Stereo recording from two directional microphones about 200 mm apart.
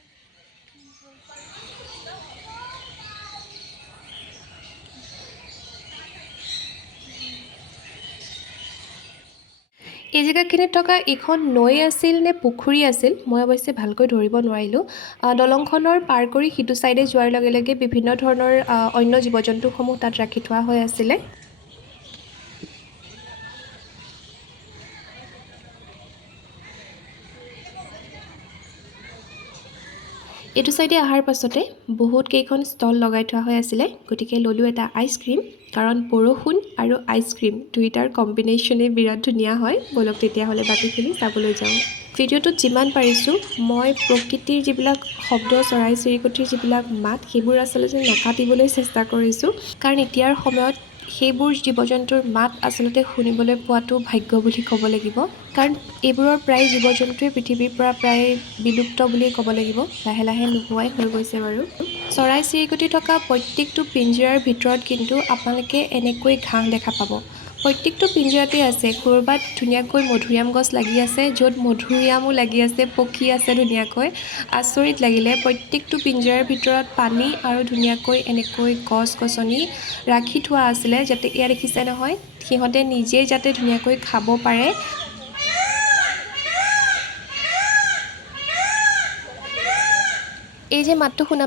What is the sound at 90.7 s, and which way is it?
A woman's voice, 45° left (ahead or behind).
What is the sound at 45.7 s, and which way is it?
Speech, 35° left (ahead or behind).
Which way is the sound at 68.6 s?
40° left (ahead or behind).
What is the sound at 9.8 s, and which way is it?
Speech, 45° left (ahead or behind).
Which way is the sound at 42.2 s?
40° left (ahead or behind).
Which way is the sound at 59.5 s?
40° left (ahead or behind).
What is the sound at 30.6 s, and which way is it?
A woman's voice, 40° left (ahead or behind).